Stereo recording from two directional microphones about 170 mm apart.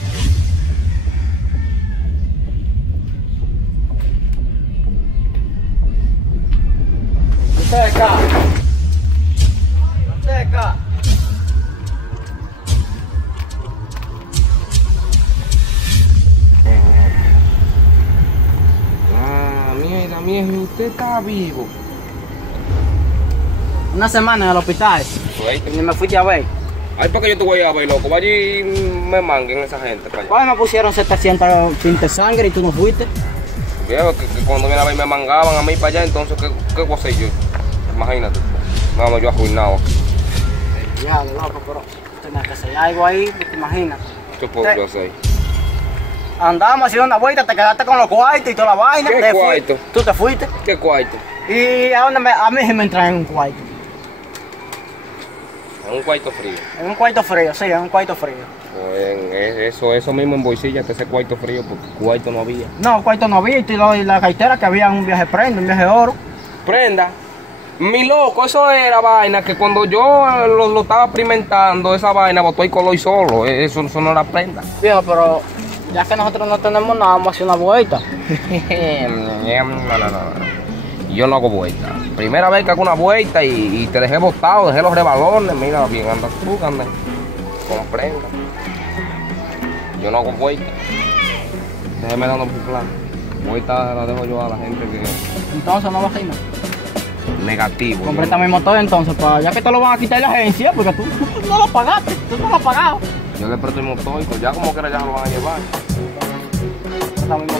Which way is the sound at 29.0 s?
10° right (ahead or behind).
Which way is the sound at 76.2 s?
25° left (ahead or behind).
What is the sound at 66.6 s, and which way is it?
A man's voice, 45° right (ahead or behind).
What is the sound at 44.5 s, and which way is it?
Speech, 45° right (ahead or behind).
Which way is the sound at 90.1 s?
40° right (ahead or behind).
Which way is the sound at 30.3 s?
40° left (ahead or behind).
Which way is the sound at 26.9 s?
60° right (ahead or behind).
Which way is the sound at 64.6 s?
5° left (ahead or behind).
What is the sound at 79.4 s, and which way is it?
Speech, 15° right (ahead or behind).